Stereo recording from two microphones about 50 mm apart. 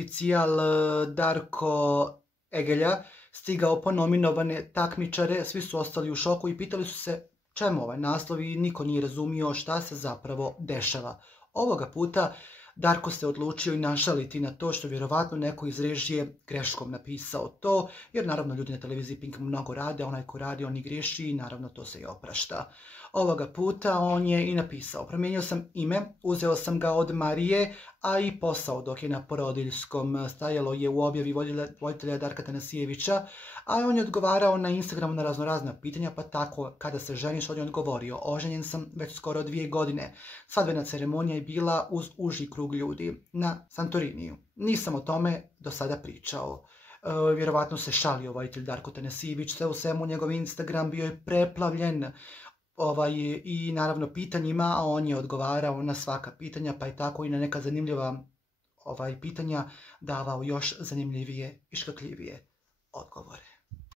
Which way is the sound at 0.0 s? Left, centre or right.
Left.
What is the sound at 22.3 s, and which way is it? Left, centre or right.
Speech, left.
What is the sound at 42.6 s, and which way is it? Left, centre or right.
Speech, left.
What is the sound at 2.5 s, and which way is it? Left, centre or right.
Speech, left.